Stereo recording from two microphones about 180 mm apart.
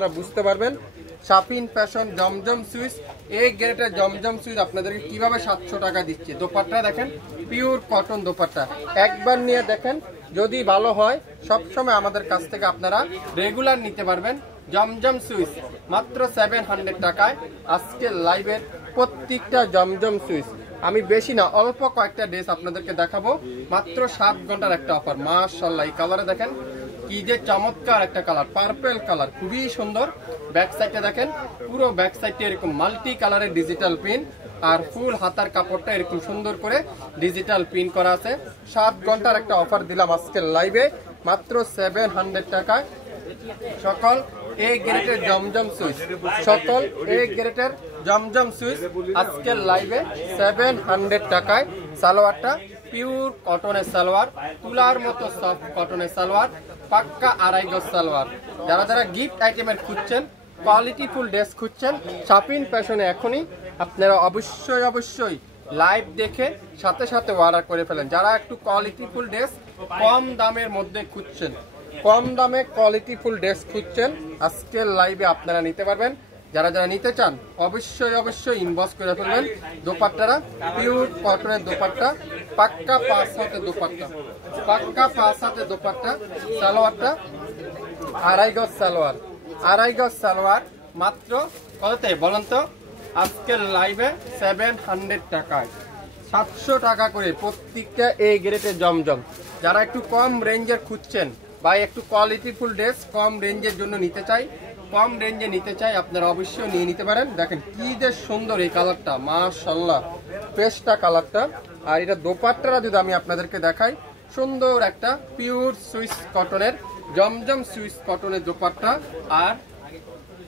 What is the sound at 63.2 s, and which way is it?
Speech, 5° left (ahead or behind).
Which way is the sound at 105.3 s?
25° right (ahead or behind).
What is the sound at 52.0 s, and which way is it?
Speech, 20° right (ahead or behind).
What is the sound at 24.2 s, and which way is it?
Speech, 25° right (ahead or behind).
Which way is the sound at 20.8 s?
15° right (ahead or behind).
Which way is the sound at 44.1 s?
25° right (ahead or behind).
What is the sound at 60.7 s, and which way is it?
Speech, 20° right (ahead or behind).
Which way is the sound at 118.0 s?
25° right (ahead or behind).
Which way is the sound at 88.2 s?
20° right (ahead or behind).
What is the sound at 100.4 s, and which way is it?
Speech, 25° right (ahead or behind).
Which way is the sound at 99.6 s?
25° right (ahead or behind).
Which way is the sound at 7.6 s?
25° right (ahead or behind).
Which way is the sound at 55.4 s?
25° right (ahead or behind).